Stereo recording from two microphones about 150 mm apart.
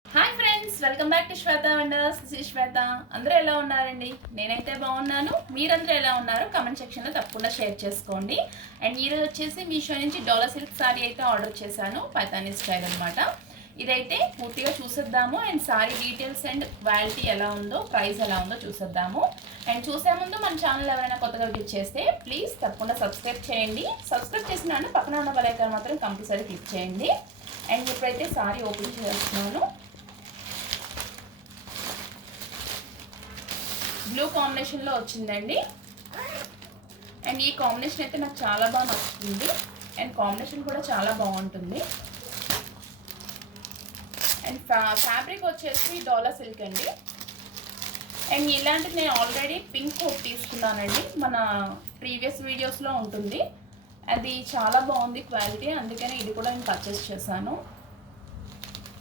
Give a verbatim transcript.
Hi friends, welcome back to Shweta wonders. This is శ్వేత. అందరూ ఎలా ఉన్నారండి? నేనైతే బాగున్నాను. మీరందరూ ఎలా ఉన్నారు? కమెంట్ సెక్షన్లో తప్పకుండా షేర్ చేసుకోండి. అండ్ ఈరోజు వచ్చేసి మీషో నుంచి డోలా సిల్క్ సారీ అయితే ఆర్డర్ చేశాను, పైతానీ స్టైల్ అనమాట. ఇదైతే పూర్తిగా చూసేద్దాము and sorry details and quality ఎలా ఉందో, ప్రైస్ ఎలా ఉందో చూసేద్దాము. అండ్ చూసే ముందు మన ఛానల్ ఎవరైనా కొత్తగా క్లిక్ చేస్తే ప్లీజ్ తప్పకుండా సబ్స్క్రైబ్ చేయండి. సబ్స్క్రైబ్ చేసిన పక్కన ఉన్న బెల్ ఐకాన్ మాత్రం కంపల్సరీ క్లిక్ చేయండి. అండ్ ఇప్పుడైతే సారీ ఓపెన్ చేస్తున్నాను. బ్లూ కాంబినేషన్లో వచ్చిందండి. అండ్ ఈ కాంబినేషన్ అయితే నాకు చాలా బాగా నచ్చుతుంది. అండ్ కాంబినేషన్ కూడా చాలా బాగుంటుంది. అండ్ ఫ్యా ఫ్యాబ్రిక్ వచ్చేసి డోలా సిల్క్ అండి. అండ్ ఇలాంటిది నేను ఆల్రెడీ పింక్ కోట్ తీసుకున్నానండి, మన ప్రీవియస్ వీడియోస్లో ఉంటుంది. అది చాలా బాగుంది క్వాలిటీ, అందుకని ఇది కూడా నేను పర్చేస్ చేశాను.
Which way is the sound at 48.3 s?
55° right (ahead or behind).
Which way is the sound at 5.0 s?
60° right (ahead or behind).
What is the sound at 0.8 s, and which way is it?
A woman's voice, 50° right (ahead or behind).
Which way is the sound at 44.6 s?
60° right (ahead or behind).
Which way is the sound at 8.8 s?
65° right (ahead or behind).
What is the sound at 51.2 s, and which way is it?
A woman's voice, 55° right (ahead or behind).